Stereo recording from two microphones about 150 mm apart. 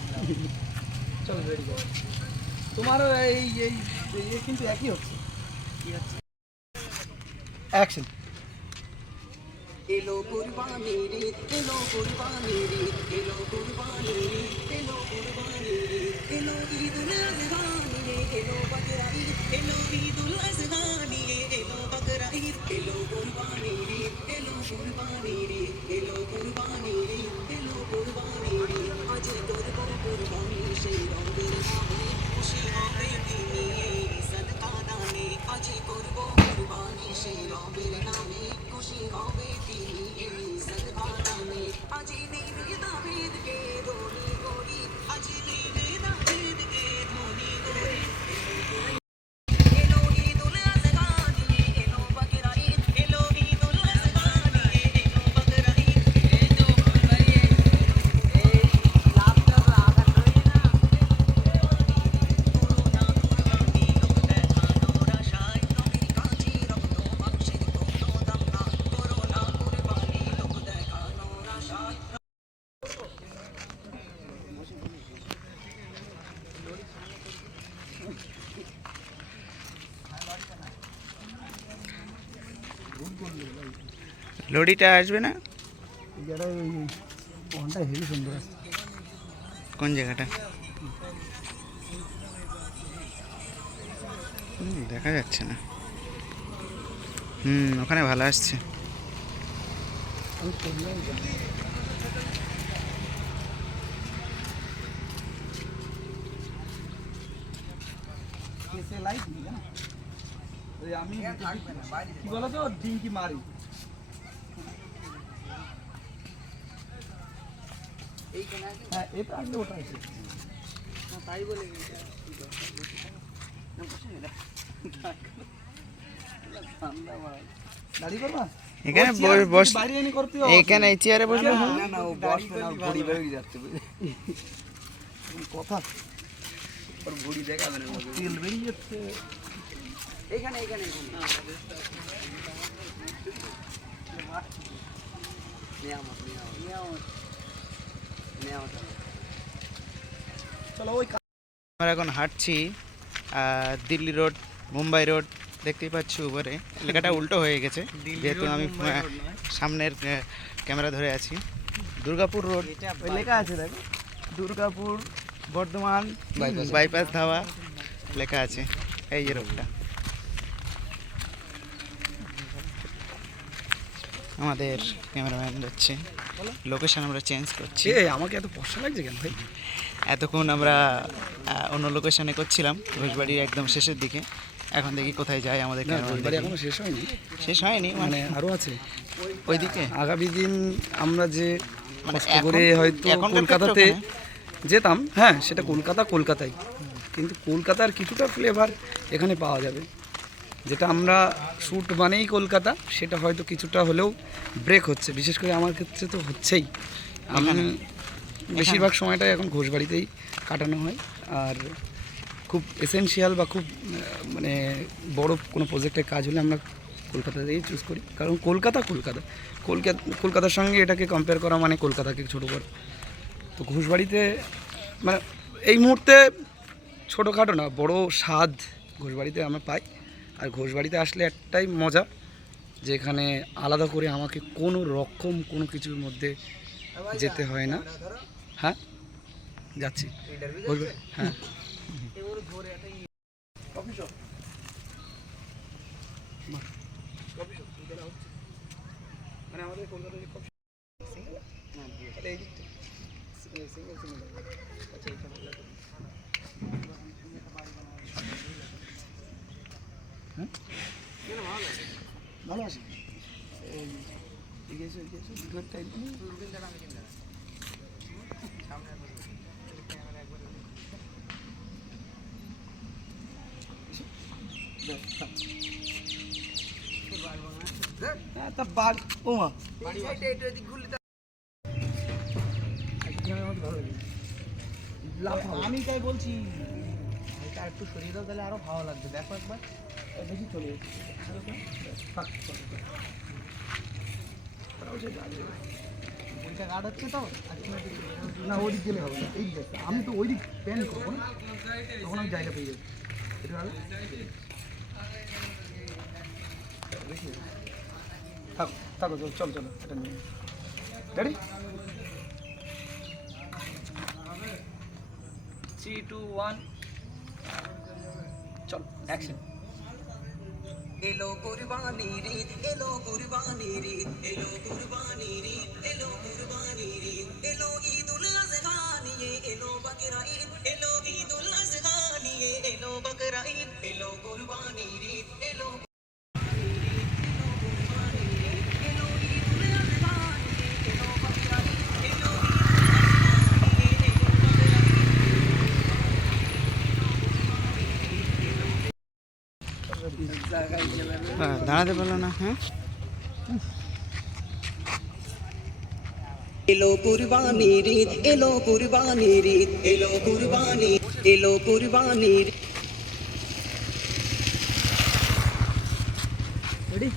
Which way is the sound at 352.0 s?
25° left (ahead or behind).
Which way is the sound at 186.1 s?
5° right (ahead or behind).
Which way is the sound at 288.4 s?
25° right (ahead or behind).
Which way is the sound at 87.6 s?
5° left (ahead or behind).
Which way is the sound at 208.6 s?
5° left (ahead or behind).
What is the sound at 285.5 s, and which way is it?
Speech, 50° right (ahead or behind).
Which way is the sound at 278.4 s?
45° right (ahead or behind).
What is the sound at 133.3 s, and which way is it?
Speech, 10° right (ahead or behind).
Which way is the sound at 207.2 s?
15° left (ahead or behind).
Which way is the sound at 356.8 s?
90° left.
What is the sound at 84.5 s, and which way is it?
Speech, 15° right (ahead or behind).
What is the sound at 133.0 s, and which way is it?
Speech, 5° left (ahead or behind).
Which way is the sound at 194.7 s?
10° left (ahead or behind).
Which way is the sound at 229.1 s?
15° left (ahead or behind).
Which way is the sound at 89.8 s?
5° right (ahead or behind).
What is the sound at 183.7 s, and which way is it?
A man's voice, 45° right (ahead or behind).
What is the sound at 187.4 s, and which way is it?
Speech, 45° right (ahead or behind).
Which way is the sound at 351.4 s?
Centre (ahead or behind).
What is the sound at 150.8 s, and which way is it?
Speech, 65° left (ahead or behind).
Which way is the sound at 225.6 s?
10° right (ahead or behind).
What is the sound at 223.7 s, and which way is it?
Speech, 20° left (ahead or behind).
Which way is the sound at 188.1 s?
15° left (ahead or behind).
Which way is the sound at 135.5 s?
20° right (ahead or behind).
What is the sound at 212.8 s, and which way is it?
A man's voice, 10° left (ahead or behind).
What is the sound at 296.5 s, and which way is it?
Speech, 30° right (ahead or behind).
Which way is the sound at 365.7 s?
35° left (ahead or behind).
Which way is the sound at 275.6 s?
40° left (ahead or behind).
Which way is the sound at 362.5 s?
75° right (ahead or behind).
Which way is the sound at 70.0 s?
55° left (ahead or behind).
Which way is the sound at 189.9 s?
10° left (ahead or behind).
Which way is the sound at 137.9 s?
Centre (ahead or behind).